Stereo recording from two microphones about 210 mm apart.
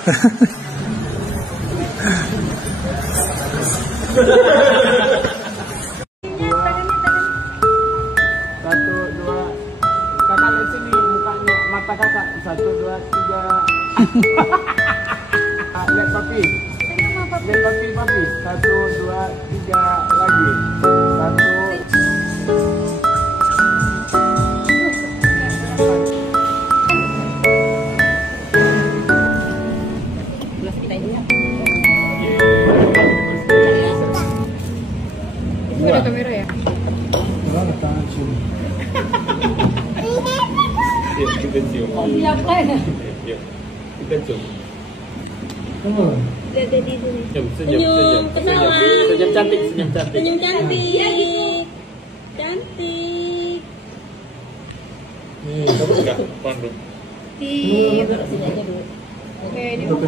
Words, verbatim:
Satu, dua. Kakak lihat sini mukanya, mata kakak. Satu, dua, tiga. Lihat papi. Lihat papi, papi. Satu, dua, tiga. Lagi. Satu. Ada kamera ya? Ada tangan sini. Kita cium. Oh, siapkan. Kita cium. Oh. Lihat di sini. Senyum, senyum, senyum. Senyum cantik, senyum cantik. Senyum cantik. Ya gitu. Cantik. Hmm, bagus enggak? Panduk. Di sini aja dulu. Oke, ini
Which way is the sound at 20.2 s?
Centre (ahead or behind).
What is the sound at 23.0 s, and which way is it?
Music, centre (ahead or behind).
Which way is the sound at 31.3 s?
Centre (ahead or behind).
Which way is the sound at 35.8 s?
60° left (ahead or behind).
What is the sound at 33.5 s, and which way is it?
Music, centre (ahead or behind).